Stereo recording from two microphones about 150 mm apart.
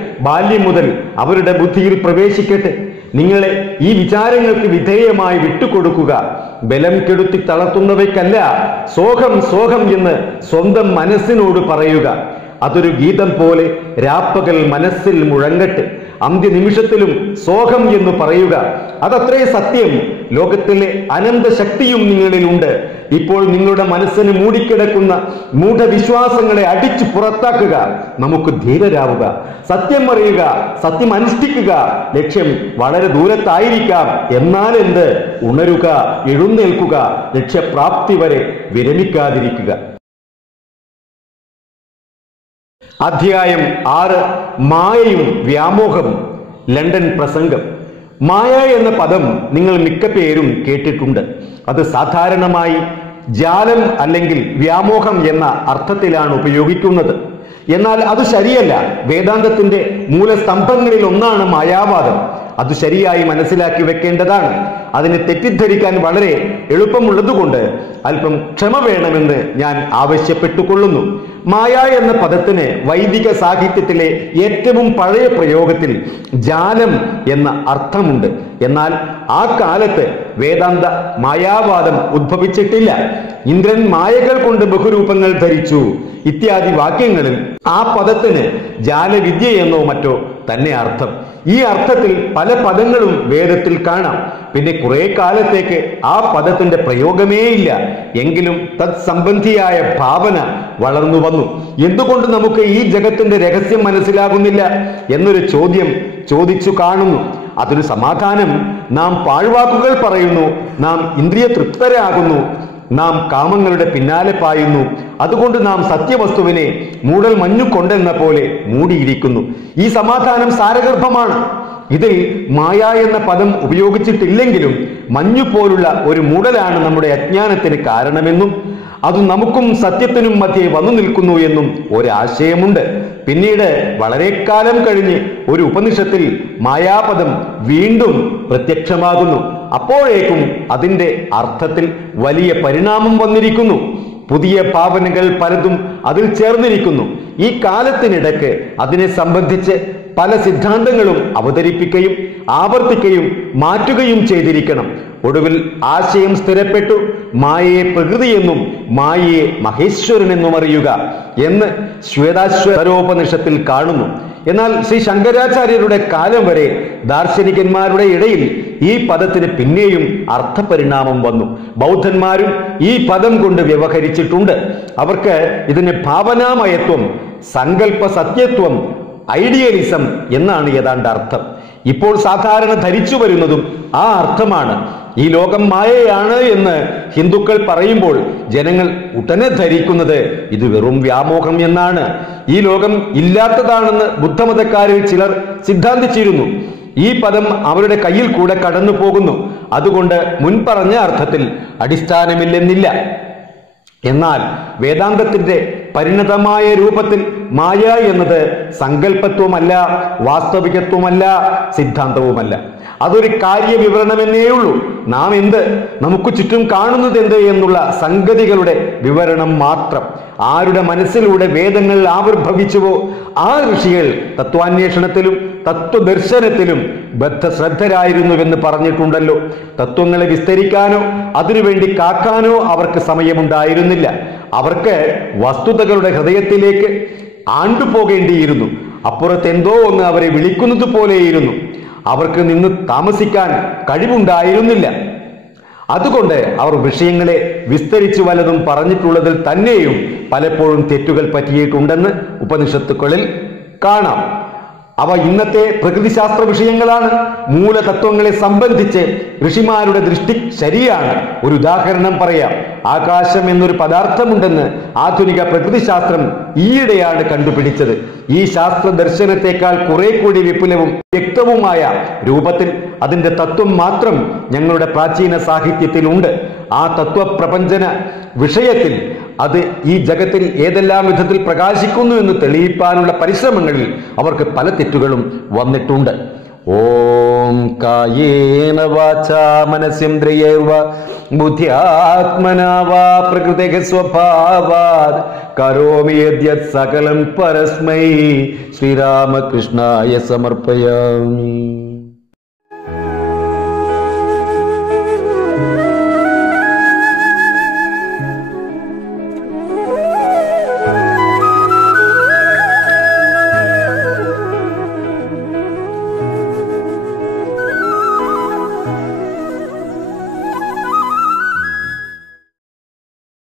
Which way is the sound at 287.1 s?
30° left (ahead or behind).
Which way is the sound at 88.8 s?
20° left (ahead or behind).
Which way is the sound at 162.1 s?
25° left (ahead or behind).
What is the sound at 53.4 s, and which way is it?
A man's voice, 25° left (ahead or behind).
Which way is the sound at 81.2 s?
30° left (ahead or behind).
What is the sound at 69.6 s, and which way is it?
A man's voice, 25° left (ahead or behind).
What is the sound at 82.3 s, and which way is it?
A man's voice, 20° left (ahead or behind).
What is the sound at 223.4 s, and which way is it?
A man's voice, 25° left (ahead or behind).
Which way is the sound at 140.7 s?
20° left (ahead or behind).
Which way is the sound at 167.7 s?
20° left (ahead or behind).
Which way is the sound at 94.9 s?
25° left (ahead or behind).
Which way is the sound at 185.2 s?
20° left (ahead or behind).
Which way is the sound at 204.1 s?
25° left (ahead or behind).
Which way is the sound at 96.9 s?
25° left (ahead or behind).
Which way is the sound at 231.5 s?
20° left (ahead or behind).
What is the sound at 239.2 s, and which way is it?
A man's voice, 25° left (ahead or behind).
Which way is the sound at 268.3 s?
25° left (ahead or behind).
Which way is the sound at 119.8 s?
25° left (ahead or behind).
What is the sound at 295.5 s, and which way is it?
A man's voice, 20° left (ahead or behind).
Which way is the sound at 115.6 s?
20° left (ahead or behind).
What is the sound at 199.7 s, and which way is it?
A man's voice, 20° left (ahead or behind).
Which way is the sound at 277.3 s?
25° left (ahead or behind).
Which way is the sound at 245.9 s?
25° left (ahead or behind).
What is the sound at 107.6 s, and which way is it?
A man's voice, 25° left (ahead or behind).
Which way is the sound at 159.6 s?
25° left (ahead or behind).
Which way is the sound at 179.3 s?
25° left (ahead or behind).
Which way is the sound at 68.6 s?
20° left (ahead or behind).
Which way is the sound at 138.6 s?
25° left (ahead or behind).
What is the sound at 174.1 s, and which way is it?
A man's voice, 20° left (ahead or behind).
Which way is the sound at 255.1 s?
25° left (ahead or behind).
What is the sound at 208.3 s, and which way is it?
A man's voice, 20° left (ahead or behind).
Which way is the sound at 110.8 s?
25° left (ahead or behind).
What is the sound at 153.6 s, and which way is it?
A man's voice, 25° left (ahead or behind).